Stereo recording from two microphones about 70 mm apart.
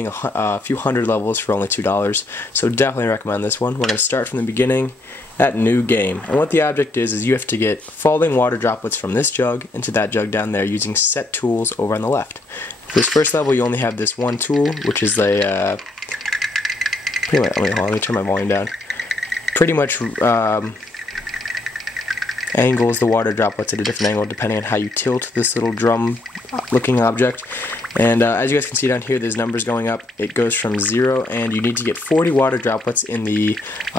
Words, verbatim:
a few hundred levels for only two dollars, so definitely recommend this one. We're going to start from the beginning at new game, and what the object is is you have to get falling water droplets from this jug into that jug down there using set tools over on the left. For this first level you only have this one tool, which is a uh, pretty much, let me, let me turn my volume down, pretty much um, angles the water droplets at a different angle depending on how you tilt this little drum looking object. And uh, as you guys can see down here, there's numbers going up. It goes from zero, and you need to get forty water droplets in the uh,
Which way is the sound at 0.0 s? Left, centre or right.
Left.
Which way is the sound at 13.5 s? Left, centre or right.
Left.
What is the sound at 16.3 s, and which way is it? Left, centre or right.
Rattle, centre.